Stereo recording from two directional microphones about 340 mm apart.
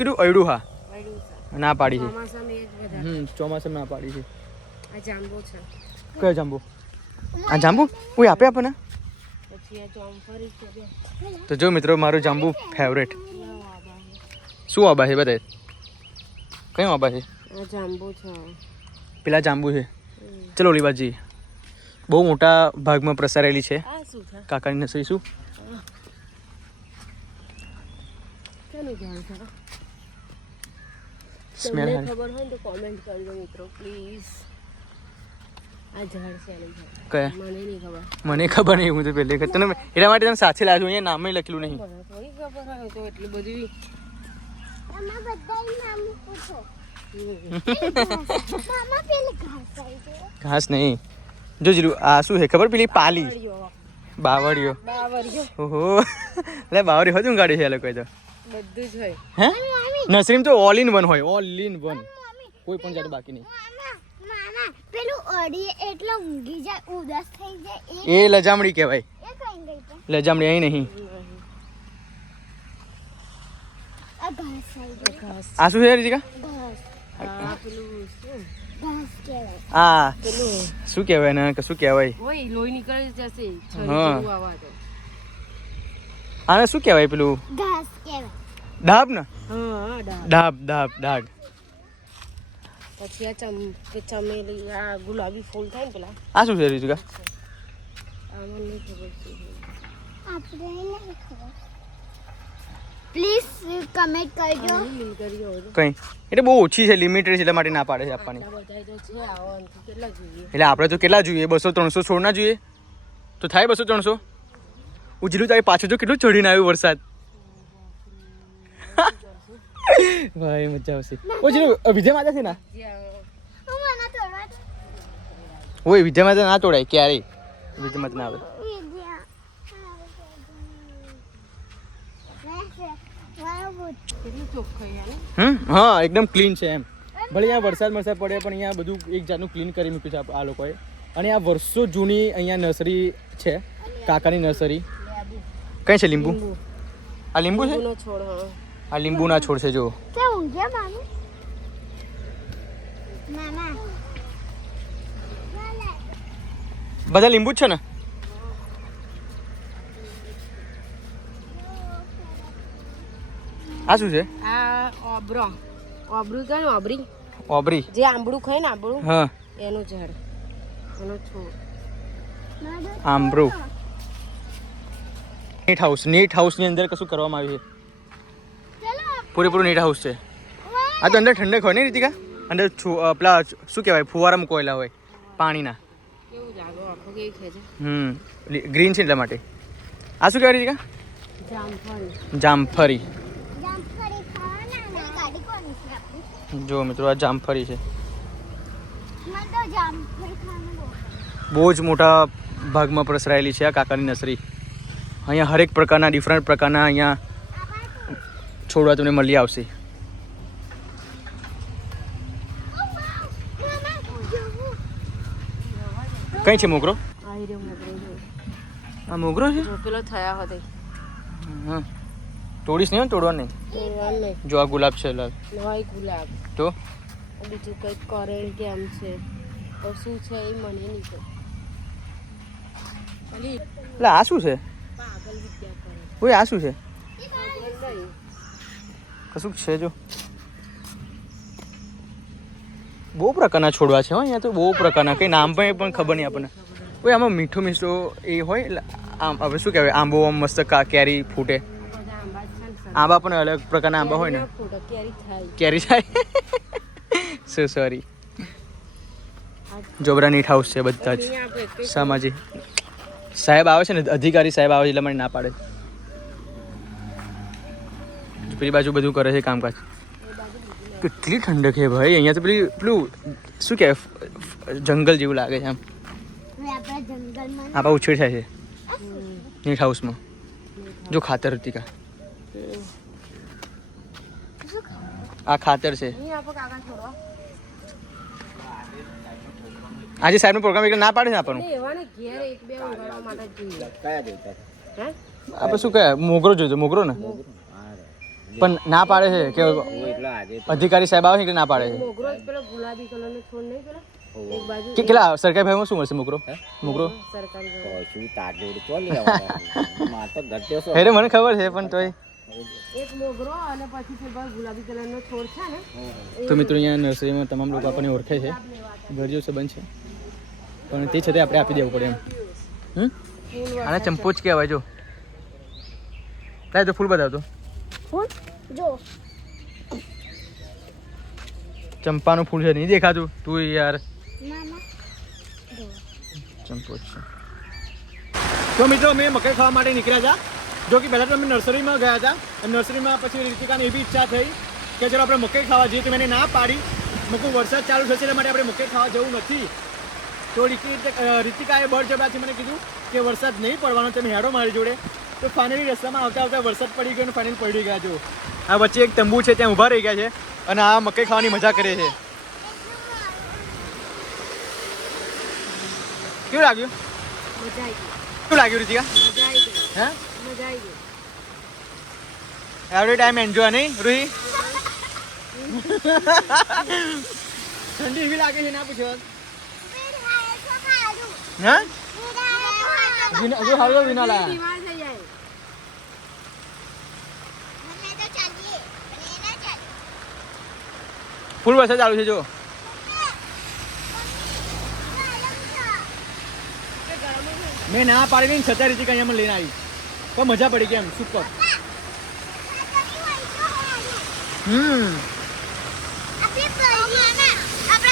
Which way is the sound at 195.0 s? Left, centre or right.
Centre.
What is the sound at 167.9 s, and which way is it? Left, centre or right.
Speech, right.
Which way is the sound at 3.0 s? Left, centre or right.
Centre.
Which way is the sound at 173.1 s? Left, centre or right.
Centre.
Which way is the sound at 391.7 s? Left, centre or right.
Centre.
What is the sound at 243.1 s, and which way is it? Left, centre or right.
Speech, centre.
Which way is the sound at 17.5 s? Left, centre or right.
Centre.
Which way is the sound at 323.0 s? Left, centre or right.
Centre.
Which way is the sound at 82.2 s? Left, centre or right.
Right.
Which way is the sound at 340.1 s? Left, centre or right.
Centre.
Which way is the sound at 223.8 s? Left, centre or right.
Centre.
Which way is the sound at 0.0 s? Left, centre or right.
Centre.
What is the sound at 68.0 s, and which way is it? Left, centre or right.
Speech, centre.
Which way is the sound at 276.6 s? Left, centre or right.
Centre.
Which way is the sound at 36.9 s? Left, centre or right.
Centre.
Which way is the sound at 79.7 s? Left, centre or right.
Centre.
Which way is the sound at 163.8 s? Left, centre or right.
Centre.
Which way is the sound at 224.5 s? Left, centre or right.
Centre.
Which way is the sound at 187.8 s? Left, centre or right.
Centre.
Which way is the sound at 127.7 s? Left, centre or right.
Centre.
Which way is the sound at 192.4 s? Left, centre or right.
Centre.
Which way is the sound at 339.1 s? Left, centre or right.
Centre.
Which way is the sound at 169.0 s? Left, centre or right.
Centre.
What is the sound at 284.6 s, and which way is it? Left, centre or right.
Roaring cats, centre.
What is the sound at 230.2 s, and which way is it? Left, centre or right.
Speech, centre.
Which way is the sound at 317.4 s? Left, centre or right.
Centre.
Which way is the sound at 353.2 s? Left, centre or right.
Centre.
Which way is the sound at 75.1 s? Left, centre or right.
Centre.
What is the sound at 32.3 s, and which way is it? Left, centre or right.
Speech, left.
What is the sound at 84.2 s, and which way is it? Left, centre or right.
Speech, right.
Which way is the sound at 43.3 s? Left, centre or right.
Right.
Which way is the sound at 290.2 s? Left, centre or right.
Centre.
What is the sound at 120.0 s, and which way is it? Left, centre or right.
Speech, right.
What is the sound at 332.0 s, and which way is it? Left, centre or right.
Speech, centre.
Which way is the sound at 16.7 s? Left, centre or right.
Centre.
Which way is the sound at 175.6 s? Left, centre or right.
Centre.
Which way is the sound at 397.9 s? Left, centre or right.
Centre.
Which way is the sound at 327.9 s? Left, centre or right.
Centre.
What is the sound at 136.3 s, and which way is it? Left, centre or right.
Speech, right.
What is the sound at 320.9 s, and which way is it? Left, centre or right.
Speech, centre.